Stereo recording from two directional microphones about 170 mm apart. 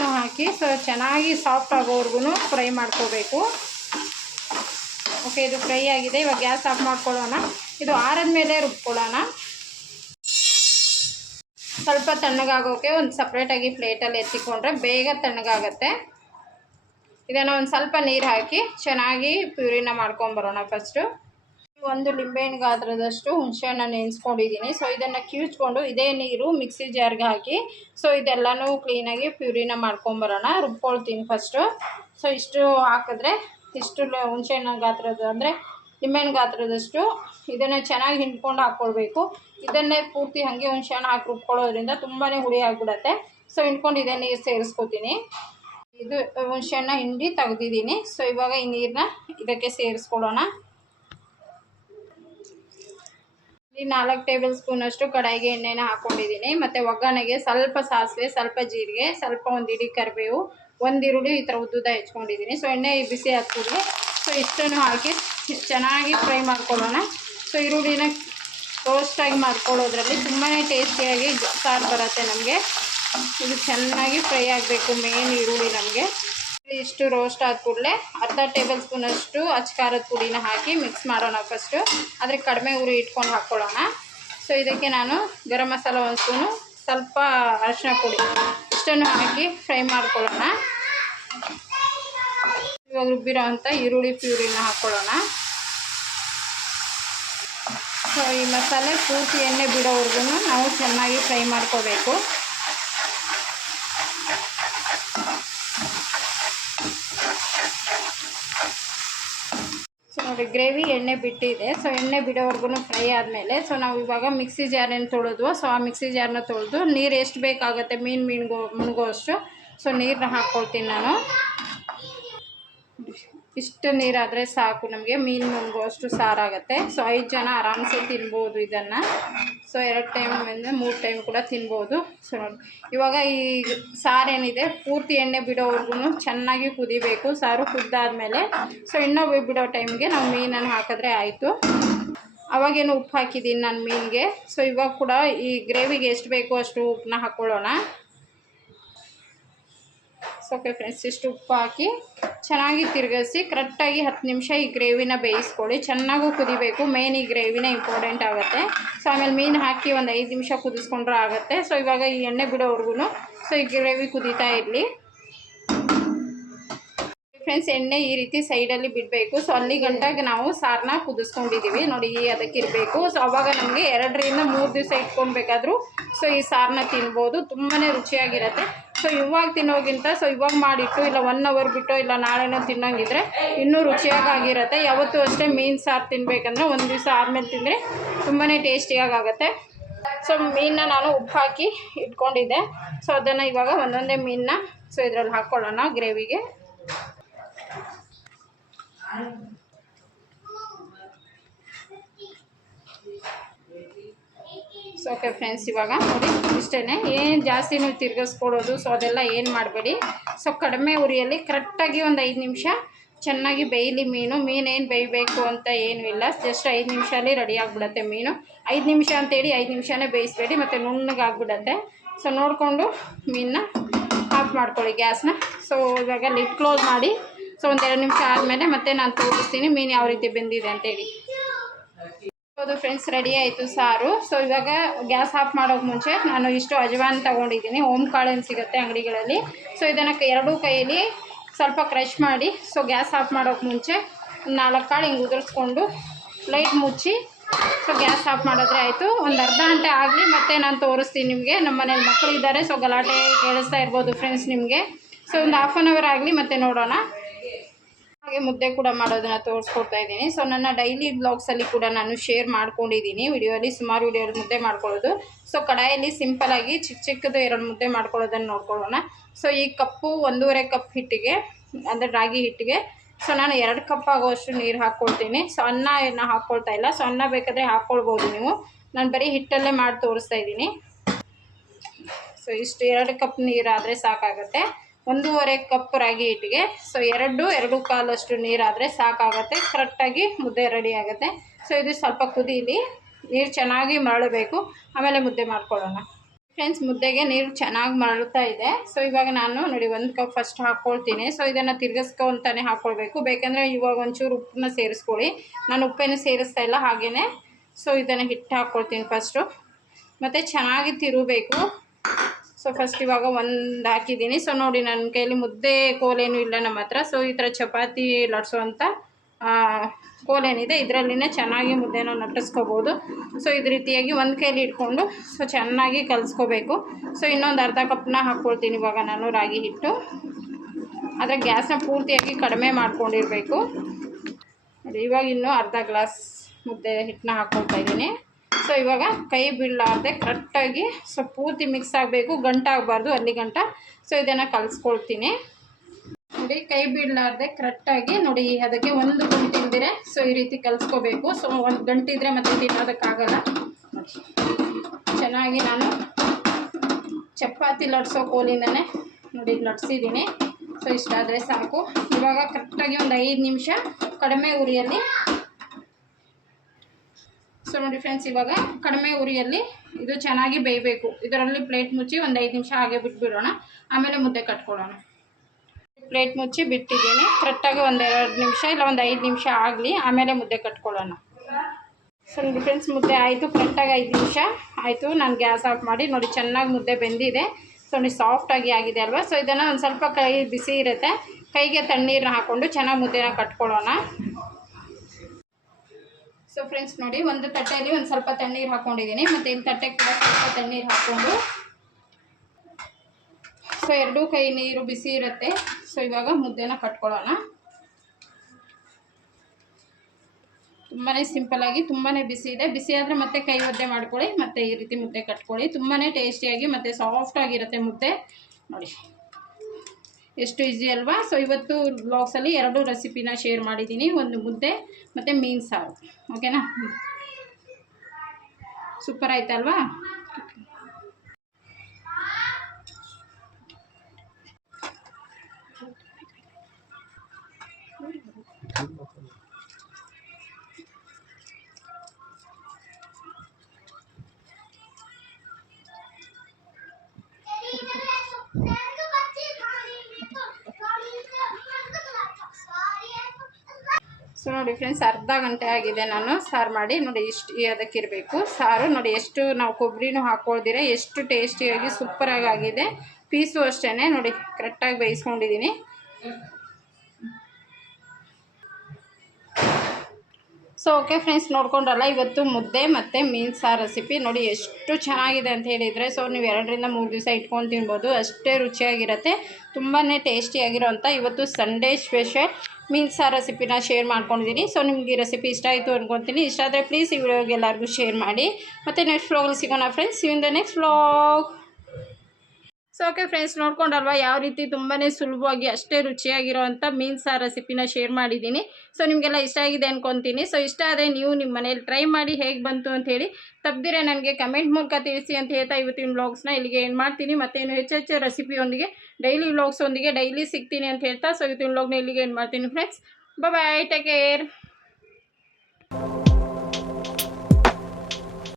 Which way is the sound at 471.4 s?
10° right (ahead or behind).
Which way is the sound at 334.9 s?
5° right (ahead or behind).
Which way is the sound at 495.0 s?
5° right (ahead or behind).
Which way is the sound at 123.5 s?
10° right (ahead or behind).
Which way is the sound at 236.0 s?
5° right (ahead or behind).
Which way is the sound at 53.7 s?
5° right (ahead or behind).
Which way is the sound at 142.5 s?
5° right (ahead or behind).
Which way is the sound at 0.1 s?
5° right (ahead or behind).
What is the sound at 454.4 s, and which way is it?
A woman's voice, 10° right (ahead or behind).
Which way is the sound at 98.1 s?
10° right (ahead or behind).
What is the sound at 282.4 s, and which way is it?
Speech, centre (ahead or behind).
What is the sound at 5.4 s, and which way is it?
Speech, 5° right (ahead or behind).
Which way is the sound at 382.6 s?
10° right (ahead or behind).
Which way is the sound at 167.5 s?
5° right (ahead or behind).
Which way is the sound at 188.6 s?
5° right (ahead or behind).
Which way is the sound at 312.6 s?
15° right (ahead or behind).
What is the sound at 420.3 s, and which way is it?
A woman's voice, 60° right (ahead or behind).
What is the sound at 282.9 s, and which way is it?
A woman's voice, 5° right (ahead or behind).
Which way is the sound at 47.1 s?
Centre (ahead or behind).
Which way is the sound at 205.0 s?
5° right (ahead or behind).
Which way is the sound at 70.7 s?
5° right (ahead or behind).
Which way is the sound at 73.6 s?
5° right (ahead or behind).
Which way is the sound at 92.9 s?
5° right (ahead or behind).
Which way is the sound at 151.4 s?
20° right (ahead or behind).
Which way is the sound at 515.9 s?
Centre (ahead or behind).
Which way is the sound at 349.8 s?
70° right (ahead or behind).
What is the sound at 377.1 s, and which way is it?
A woman's voice, 5° right (ahead or behind).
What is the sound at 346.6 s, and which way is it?
A woman's voice, 60° right (ahead or behind).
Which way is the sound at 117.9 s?
5° right (ahead or behind).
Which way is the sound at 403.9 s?
55° right (ahead or behind).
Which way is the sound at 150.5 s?
5° right (ahead or behind).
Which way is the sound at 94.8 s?
5° right (ahead or behind).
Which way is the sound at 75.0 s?
10° right (ahead or behind).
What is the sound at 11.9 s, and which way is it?
A woman's voice, 5° right (ahead or behind).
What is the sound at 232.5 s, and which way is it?
A woman's voice, 5° right (ahead or behind).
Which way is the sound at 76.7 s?
5° right (ahead or behind).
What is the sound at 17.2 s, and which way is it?
A woman's voice, 5° right (ahead or behind).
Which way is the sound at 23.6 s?
5° right (ahead or behind).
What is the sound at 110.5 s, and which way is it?
A woman's voice, 10° right (ahead or behind).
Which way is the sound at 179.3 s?
10° right (ahead or behind).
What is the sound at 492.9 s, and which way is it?
A woman's voice, 5° right (ahead or behind).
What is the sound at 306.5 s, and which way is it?
A woman's voice, 10° right (ahead or behind).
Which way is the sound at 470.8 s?
5° right (ahead or behind).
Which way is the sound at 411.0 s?
65° right (ahead or behind).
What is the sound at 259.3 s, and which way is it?
A woman's voice, 10° right (ahead or behind).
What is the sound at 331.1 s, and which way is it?
Speech, centre (ahead or behind).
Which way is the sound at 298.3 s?
15° right (ahead or behind).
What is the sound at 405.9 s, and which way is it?
Speech, 45° right (ahead or behind).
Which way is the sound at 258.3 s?
5° right (ahead or behind).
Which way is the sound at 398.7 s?
55° right (ahead or behind).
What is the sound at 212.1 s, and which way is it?
A woman's voice, 5° right (ahead or behind).